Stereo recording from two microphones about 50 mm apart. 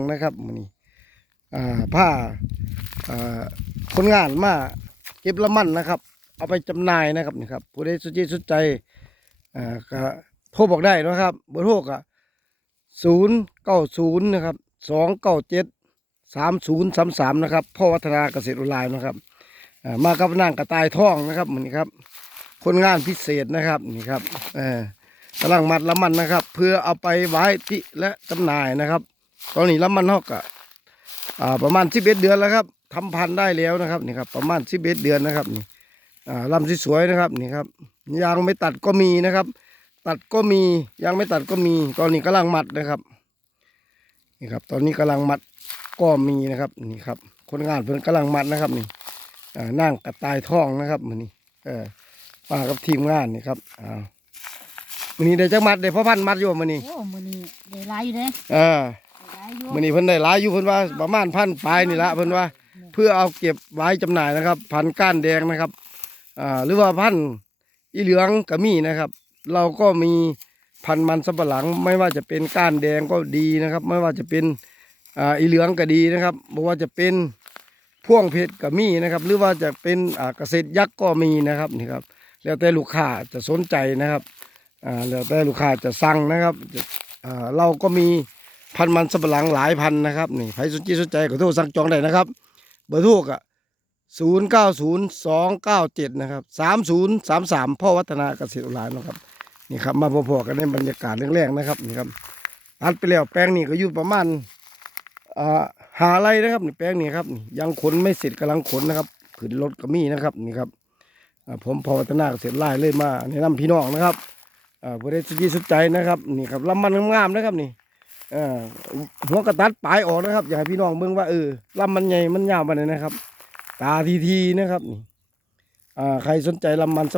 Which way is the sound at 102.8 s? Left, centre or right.
Right.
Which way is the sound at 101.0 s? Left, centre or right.
Right.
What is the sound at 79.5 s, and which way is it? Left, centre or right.
Speech, right.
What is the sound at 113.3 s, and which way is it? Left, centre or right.
Speech, centre.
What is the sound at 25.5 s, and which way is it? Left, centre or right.
Speech, right.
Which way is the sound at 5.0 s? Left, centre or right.
Right.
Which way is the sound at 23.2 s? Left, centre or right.
Right.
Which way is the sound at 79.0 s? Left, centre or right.
Centre.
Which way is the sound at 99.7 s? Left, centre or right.
Right.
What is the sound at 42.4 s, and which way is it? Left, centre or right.
Speech, right.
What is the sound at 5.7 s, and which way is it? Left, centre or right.
Speech, right.